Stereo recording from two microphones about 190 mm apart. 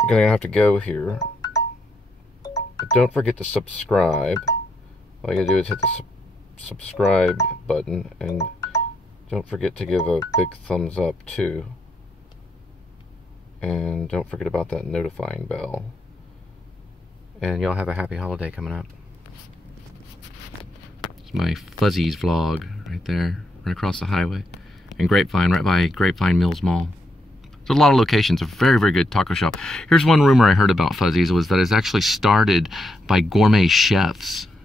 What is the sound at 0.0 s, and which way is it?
Speech, 5° left (ahead or behind).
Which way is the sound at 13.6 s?
5° left (ahead or behind).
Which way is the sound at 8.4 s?
15° left (ahead or behind).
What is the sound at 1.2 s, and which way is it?
Music, 20° left (ahead or behind).